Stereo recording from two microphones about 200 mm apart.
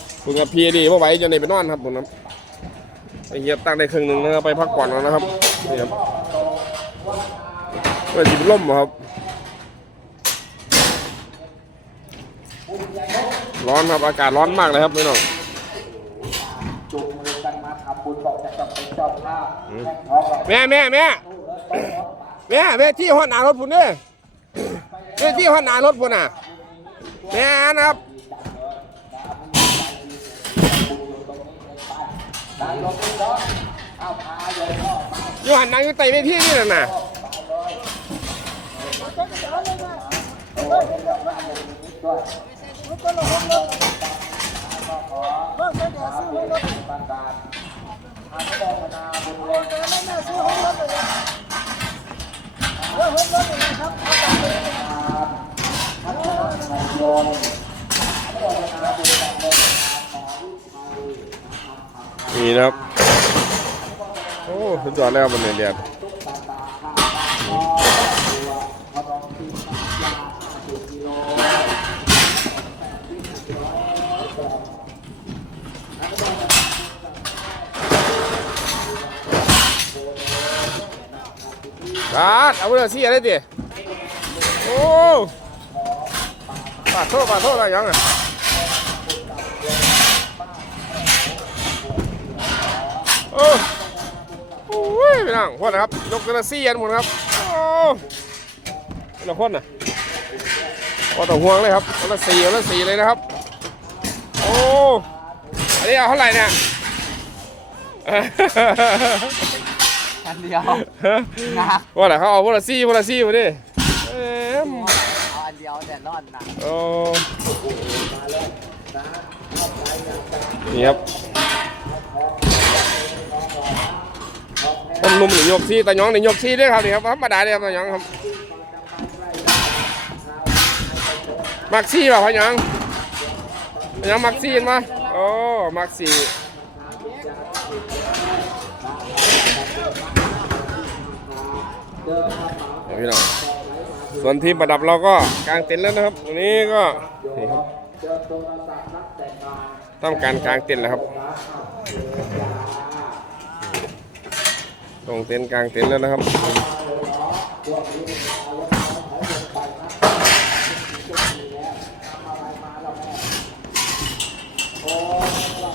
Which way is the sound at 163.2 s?
45° left (ahead or behind).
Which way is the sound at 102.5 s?
Centre (ahead or behind).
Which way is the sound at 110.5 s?
Centre (ahead or behind).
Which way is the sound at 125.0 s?
Centre (ahead or behind).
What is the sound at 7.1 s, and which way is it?
Clip-clop, 25° right (ahead or behind).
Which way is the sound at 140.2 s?
45° right (ahead or behind).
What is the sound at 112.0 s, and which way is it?
Speech, centre (ahead or behind).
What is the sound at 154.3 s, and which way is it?
Mechanisms, 55° left (ahead or behind).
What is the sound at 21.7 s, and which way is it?
Cough, 5° right (ahead or behind).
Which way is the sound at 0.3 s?
35° left (ahead or behind).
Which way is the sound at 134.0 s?
5° right (ahead or behind).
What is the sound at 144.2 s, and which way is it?
Speech, 15° right (ahead or behind).